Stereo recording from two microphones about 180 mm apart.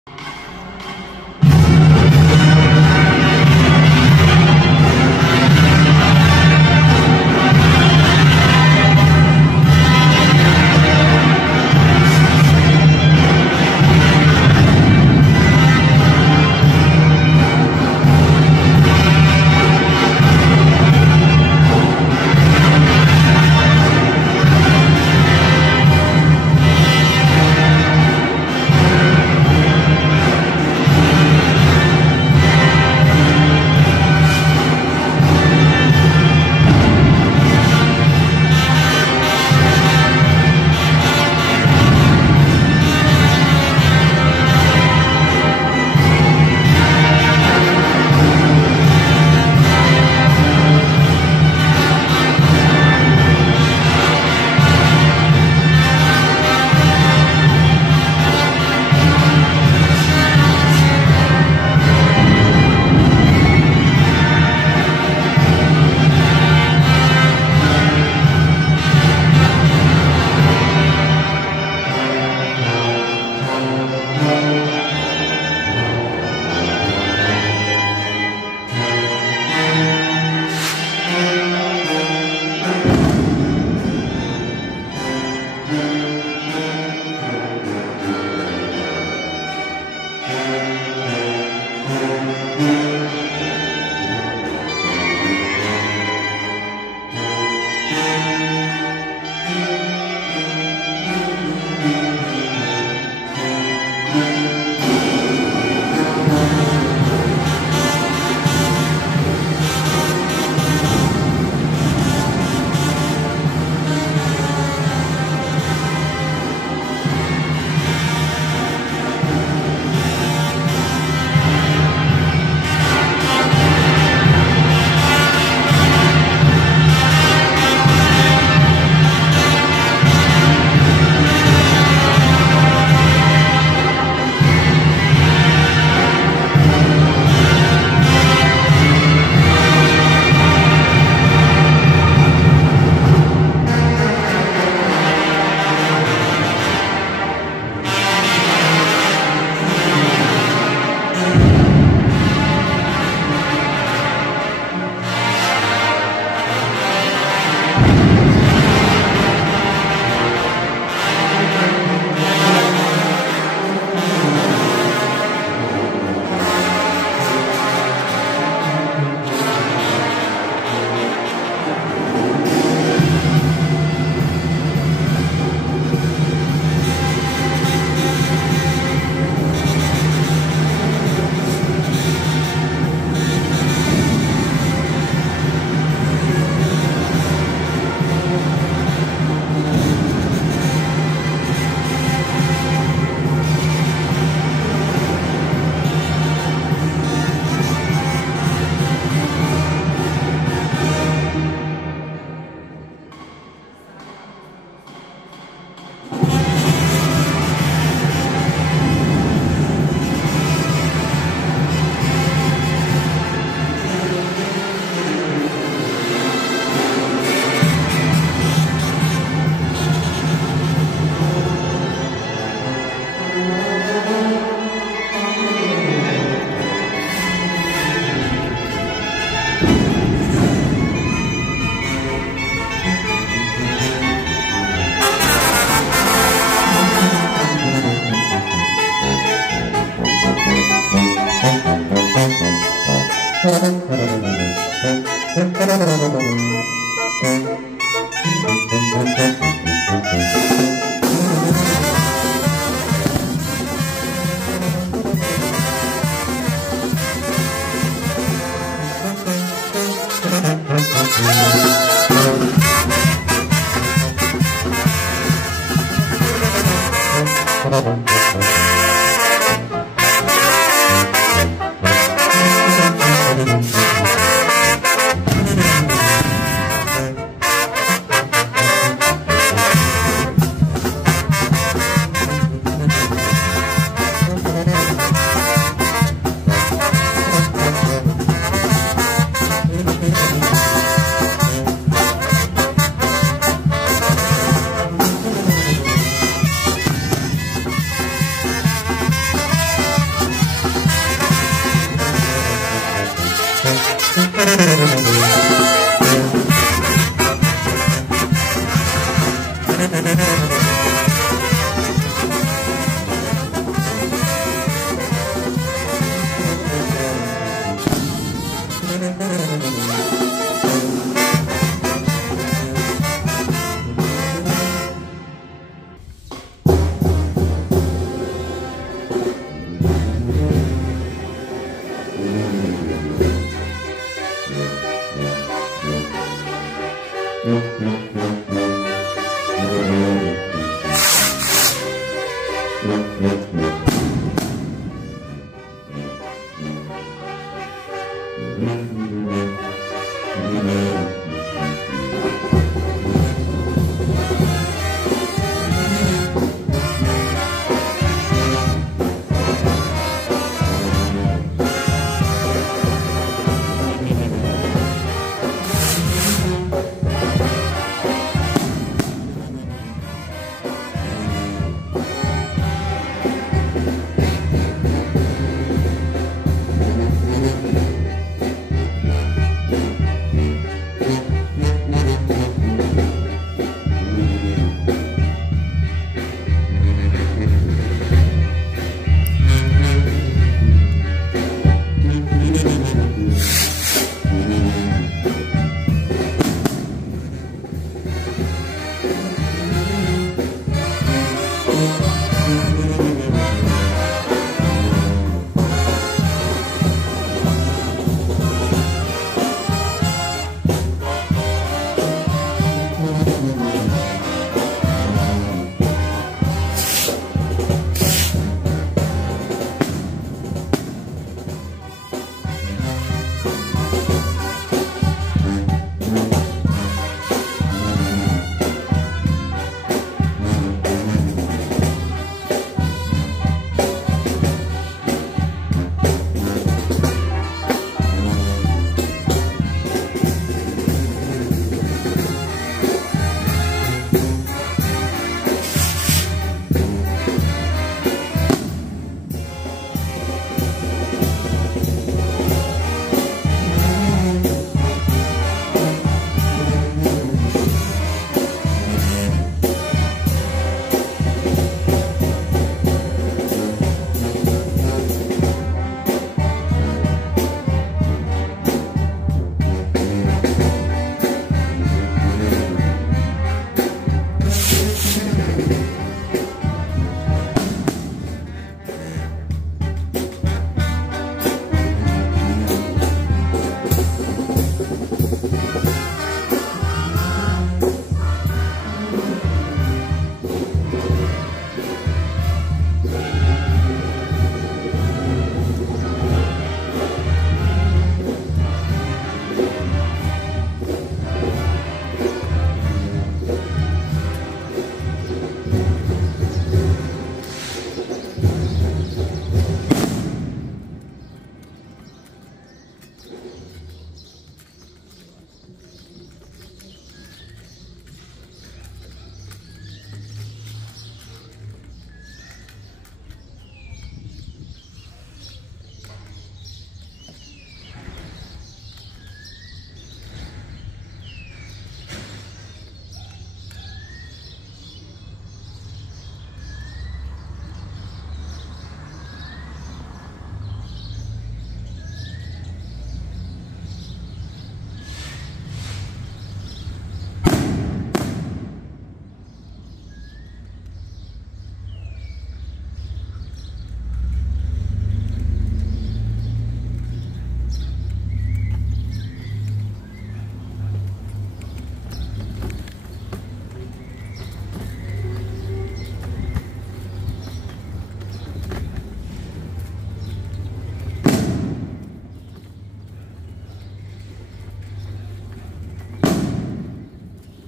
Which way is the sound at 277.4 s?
Centre (ahead or behind).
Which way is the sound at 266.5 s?
10° left (ahead or behind).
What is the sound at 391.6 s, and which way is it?
Music, 70° left (ahead or behind).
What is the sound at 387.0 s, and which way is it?
Music, 70° left (ahead or behind).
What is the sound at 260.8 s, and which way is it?
Music, 20° right (ahead or behind).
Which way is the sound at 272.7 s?
5° left (ahead or behind).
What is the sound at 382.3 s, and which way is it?
Music, 70° left (ahead or behind).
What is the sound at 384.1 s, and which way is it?
Bagpipes, 70° left (ahead or behind).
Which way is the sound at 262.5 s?
Centre (ahead or behind).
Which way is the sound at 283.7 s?
5° right (ahead or behind).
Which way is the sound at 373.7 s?
60° left (ahead or behind).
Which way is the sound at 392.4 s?
45° left (ahead or behind).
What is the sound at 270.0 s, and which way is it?
Brass instrument, 10° left (ahead or behind).